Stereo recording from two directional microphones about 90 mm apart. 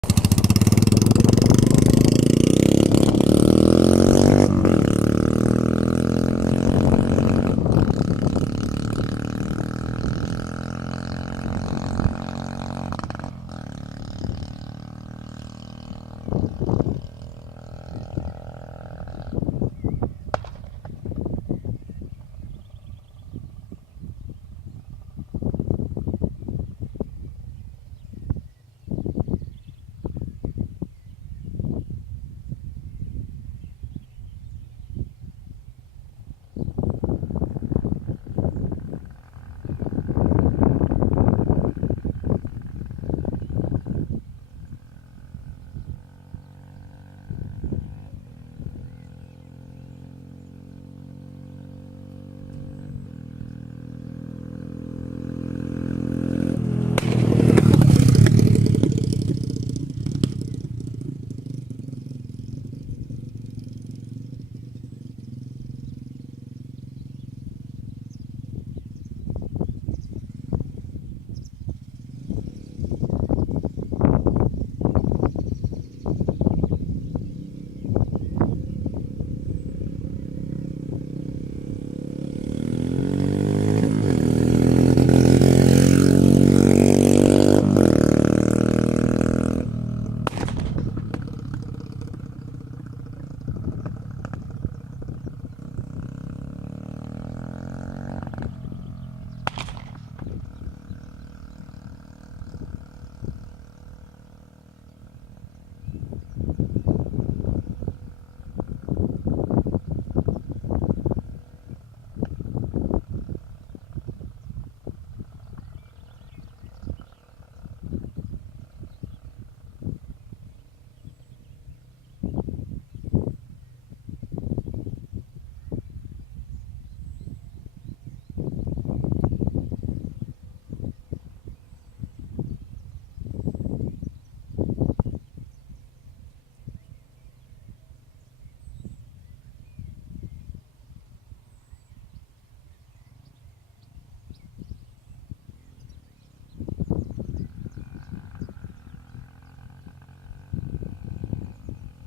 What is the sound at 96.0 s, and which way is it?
Roar, 35° left (ahead or behind).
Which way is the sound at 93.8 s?
40° left (ahead or behind).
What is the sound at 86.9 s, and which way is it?
Vehicle, 5° right (ahead or behind).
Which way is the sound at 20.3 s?
45° left (ahead or behind).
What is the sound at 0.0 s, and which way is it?
Vehicle, centre (ahead or behind).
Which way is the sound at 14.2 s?
40° left (ahead or behind).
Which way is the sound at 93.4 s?
40° left (ahead or behind).